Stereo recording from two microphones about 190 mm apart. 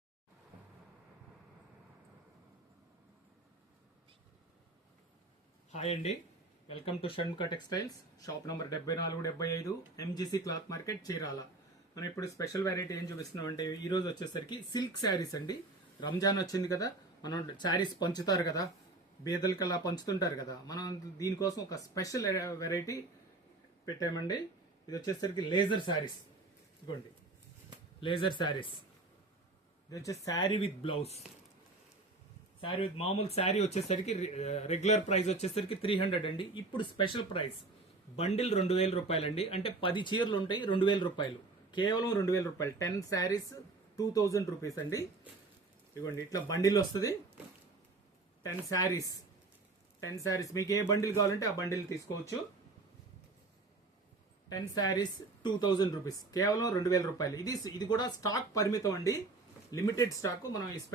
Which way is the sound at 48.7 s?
20° left (ahead or behind).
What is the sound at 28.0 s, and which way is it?
Speech, 25° left (ahead or behind).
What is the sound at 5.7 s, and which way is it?
Speech, 35° left (ahead or behind).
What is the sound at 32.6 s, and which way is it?
Speech, 30° left (ahead or behind).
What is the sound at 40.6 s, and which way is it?
Speech, 25° left (ahead or behind).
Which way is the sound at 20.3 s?
20° left (ahead or behind).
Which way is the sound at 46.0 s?
20° left (ahead or behind).